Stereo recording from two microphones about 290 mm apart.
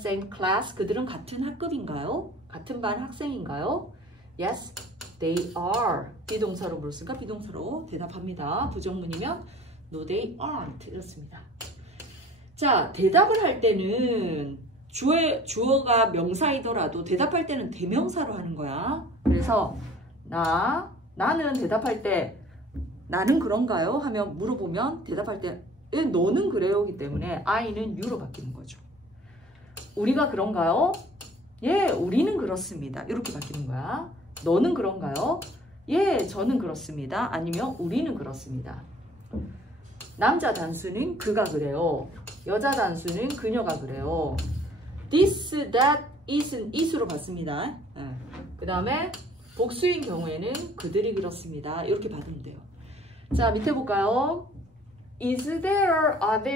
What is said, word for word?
Same class. 그들은 같은 학급인가요? 같은 반 학생인가요? Yes, they are. 비동사로 물었으니까 비동사로 대답합니다. 부정문이면 No, they aren't. 이렇습니다. 자, 대답을 할 때는 주어, 주어가 명사이더라도 대답할 때는 대명사로 하는 거야. 그래서 나, 나는 대답할 때 나는 그런가요? 하면 물어보면 대답할 때 너는 그래요이기 때문에 I는 You로 바뀌는 거죠. 우리가 그런가요? 예, 우리는 그렇습니다. 이렇게 바뀌는 거야. 너는 그런가요? 예, 저는 그렇습니다. 아니면 우리는 그렇습니다. 남자 단수는 그가 그래요. 여자 단수는 그녀가 그래요. This, that, is은 is로 받습니다. 네. 그 다음에 복수인 경우에는 그들이 그렇습니다. 이렇게 받으면 돼요. 자, 밑에 볼까요? Is there, are there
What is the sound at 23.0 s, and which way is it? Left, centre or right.
A woman's voice, centre.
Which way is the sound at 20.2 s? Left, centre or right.
Centre.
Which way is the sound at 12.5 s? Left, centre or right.
Right.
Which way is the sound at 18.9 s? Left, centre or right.
Centre.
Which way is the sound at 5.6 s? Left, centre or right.
Centre.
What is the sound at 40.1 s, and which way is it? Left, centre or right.
A woman's voice, centre.